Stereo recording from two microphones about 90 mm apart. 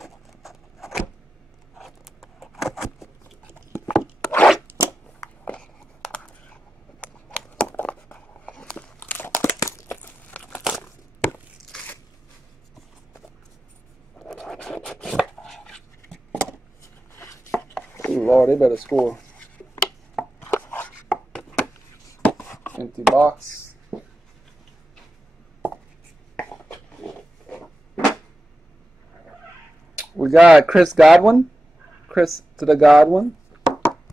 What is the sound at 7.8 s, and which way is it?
Crumpling, 15° left (ahead or behind).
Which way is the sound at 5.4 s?
15° left (ahead or behind).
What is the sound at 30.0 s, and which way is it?
Speech, 5° right (ahead or behind).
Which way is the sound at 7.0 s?
15° left (ahead or behind).